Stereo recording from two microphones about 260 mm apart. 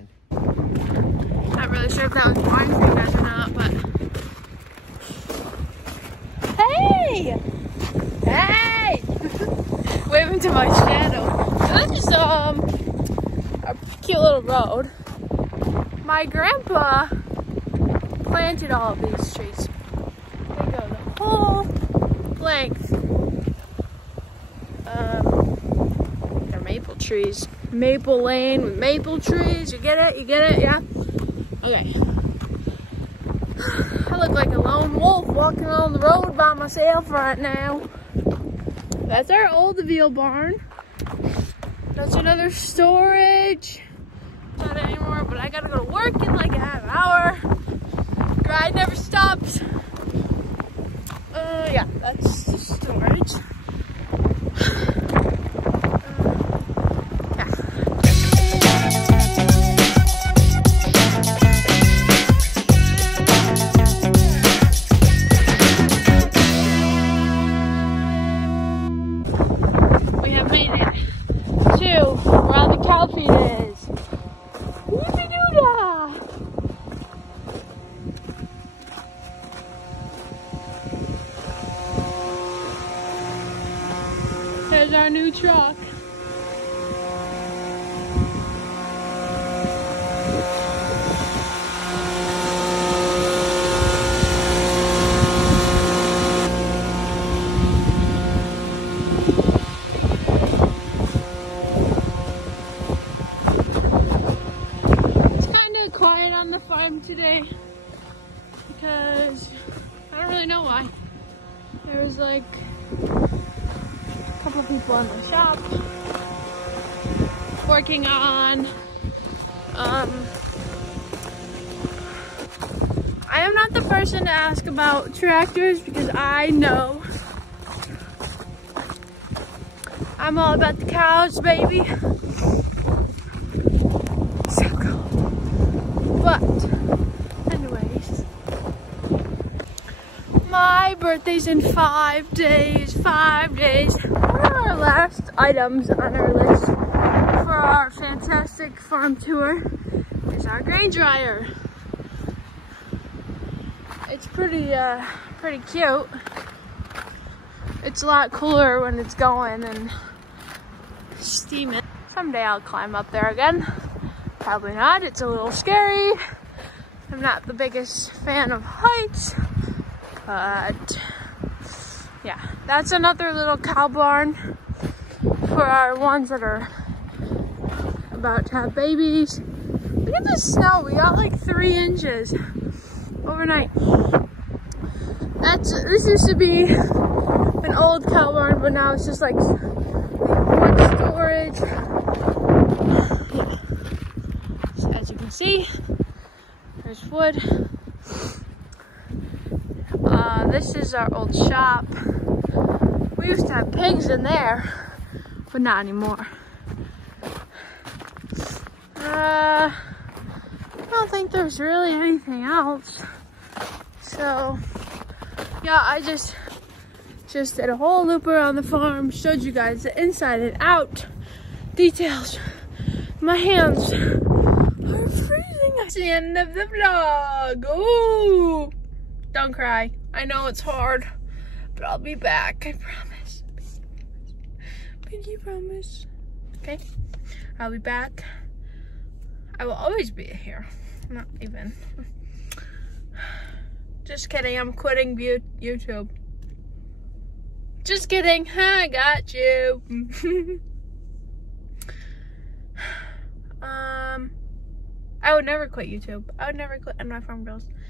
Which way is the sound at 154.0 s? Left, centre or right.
Centre.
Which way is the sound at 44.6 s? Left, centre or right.
Centre.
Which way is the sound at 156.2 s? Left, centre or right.
Centre.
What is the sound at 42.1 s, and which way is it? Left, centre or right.
Speech, left.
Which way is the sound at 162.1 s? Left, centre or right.
Centre.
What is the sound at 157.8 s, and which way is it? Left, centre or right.
Speech, centre.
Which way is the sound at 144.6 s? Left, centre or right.
Centre.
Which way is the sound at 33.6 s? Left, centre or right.
Centre.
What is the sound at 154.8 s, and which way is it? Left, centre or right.
Speech, centre.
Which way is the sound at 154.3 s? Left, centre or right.
Right.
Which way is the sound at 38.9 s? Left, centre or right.
Left.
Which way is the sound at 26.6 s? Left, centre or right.
Centre.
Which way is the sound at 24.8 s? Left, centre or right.
Centre.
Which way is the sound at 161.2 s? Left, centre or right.
Right.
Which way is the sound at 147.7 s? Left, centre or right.
Centre.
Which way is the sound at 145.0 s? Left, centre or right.
Centre.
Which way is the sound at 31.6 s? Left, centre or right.
Left.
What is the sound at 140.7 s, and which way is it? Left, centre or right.
Speech, centre.